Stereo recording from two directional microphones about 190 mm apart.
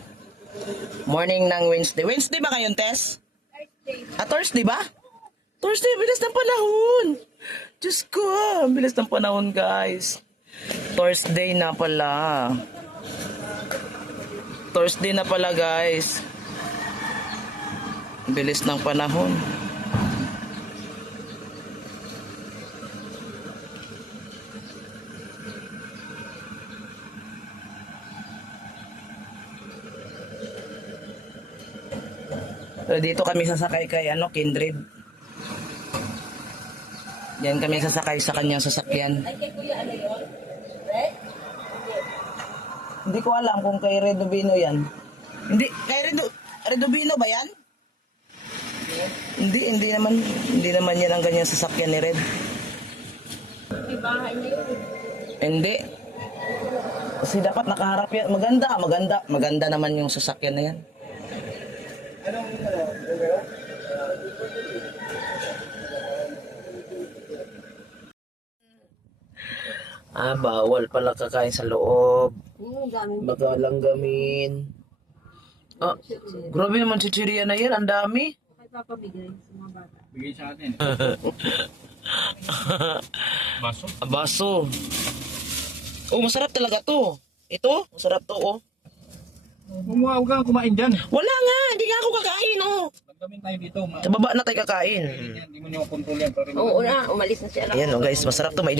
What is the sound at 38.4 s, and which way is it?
Speech, 45° right (ahead or behind).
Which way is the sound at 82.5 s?
35° right (ahead or behind).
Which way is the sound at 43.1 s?
40° left (ahead or behind).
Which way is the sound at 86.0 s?
55° right (ahead or behind).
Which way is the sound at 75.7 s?
20° right (ahead or behind).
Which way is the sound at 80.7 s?
25° right (ahead or behind).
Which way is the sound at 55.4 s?
30° right (ahead or behind).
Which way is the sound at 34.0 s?
10° left (ahead or behind).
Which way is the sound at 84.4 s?
45° right (ahead or behind).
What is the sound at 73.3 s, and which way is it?
Speech, 50° right (ahead or behind).